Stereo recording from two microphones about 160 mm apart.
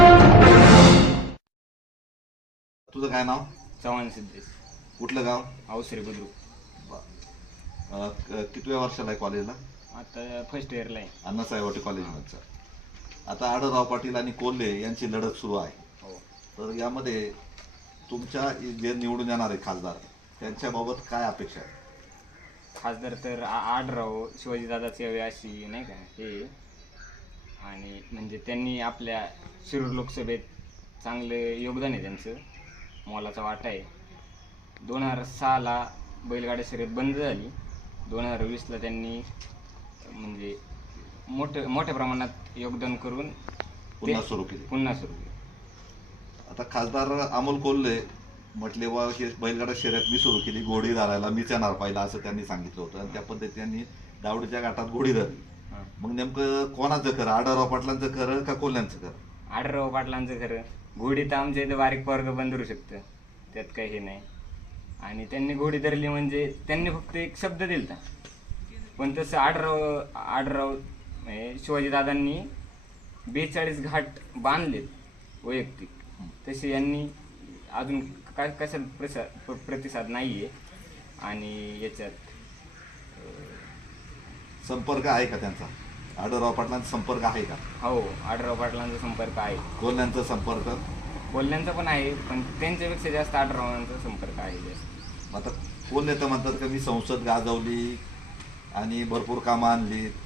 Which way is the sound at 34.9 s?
20° right (ahead or behind).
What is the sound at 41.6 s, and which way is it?
A man's voice, 25° right (ahead or behind).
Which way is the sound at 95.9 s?
5° right (ahead or behind).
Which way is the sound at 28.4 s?
10° right (ahead or behind).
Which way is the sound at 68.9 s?
10° right (ahead or behind).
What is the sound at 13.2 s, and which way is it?
Speech, 5° right (ahead or behind).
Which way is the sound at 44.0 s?
10° right (ahead or behind).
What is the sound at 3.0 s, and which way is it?
A man's voice, 10° right (ahead or behind).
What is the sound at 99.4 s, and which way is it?
Speech, 5° right (ahead or behind).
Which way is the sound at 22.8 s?
15° right (ahead or behind).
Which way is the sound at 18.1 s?
5° right (ahead or behind).